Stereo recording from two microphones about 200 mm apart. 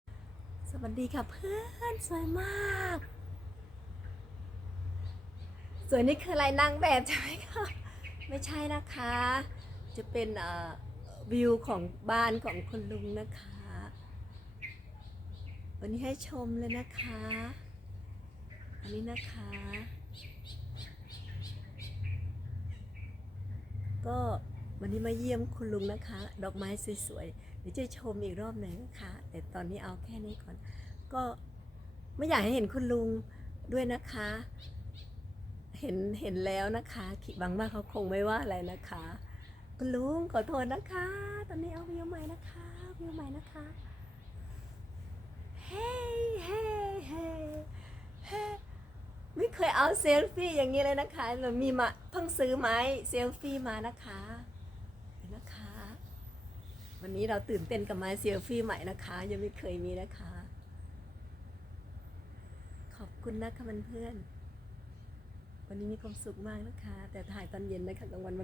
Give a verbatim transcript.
สวัสดีค่ะเพื่อนสวยมากสวยนี่คืออะไรนางแบบใช่ไหมคะไม่ใช่นะคะจะเป็นวิวของบ้านของคุณลุงนะคะวันนี้ให้ชมเลยนะคะอันนี้นะคะก็วันนี้มาเยี่ยมคุณลุงนะคะดอกไม้สวยๆเดี๋ยวจะชมอีกรอบหนึ่งนะคะแต่ตอนนี้เอาแค่นี้ก่อนก็ไม่อยากให้เห็นคุณลุงด้วยนะคะเห็นเห็นแล้วนะคะคิดหวังว่าเขาคงไม่ว่าอะไรนะคะคุณลุงขอโทษนะคะตอนนี้เอาวิวใหม่นะคะวิวใหม่นะคะเฮ้เฮ้เฮ้เฮ้ไม่เคยเอาเซลฟี่อย่างนี้เลยนะคะเรามีมาเพิ่งซื้อไม้เซลฟี่มานะคะนะคะวันนี้เราตื่นเต้นกับไม้เซลฟี่ใหม่นะคะยังไม่เคยมีนะคะขอบคุณนะคะเพื่อนวันนี้มีความสุขมากนะคะแต่ถ่ายตอนเย็นนะคะกลางวัน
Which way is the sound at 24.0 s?
Centre (ahead or behind).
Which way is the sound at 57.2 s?
Centre (ahead or behind).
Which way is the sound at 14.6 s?
35° right (ahead or behind).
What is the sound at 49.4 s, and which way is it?
A woman's voice, 5° right (ahead or behind).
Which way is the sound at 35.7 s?
Centre (ahead or behind).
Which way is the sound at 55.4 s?
5° right (ahead or behind).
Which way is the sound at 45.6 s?
5° right (ahead or behind).